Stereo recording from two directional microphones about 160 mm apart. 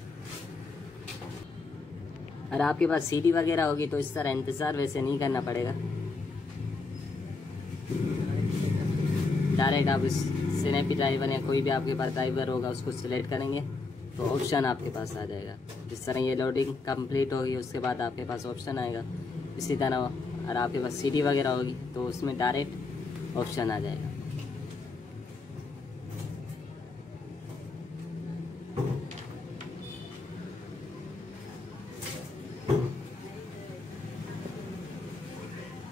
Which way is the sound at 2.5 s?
5° left (ahead or behind).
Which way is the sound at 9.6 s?
25° left (ahead or behind).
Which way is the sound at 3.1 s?
20° left (ahead or behind).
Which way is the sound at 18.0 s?
25° left (ahead or behind).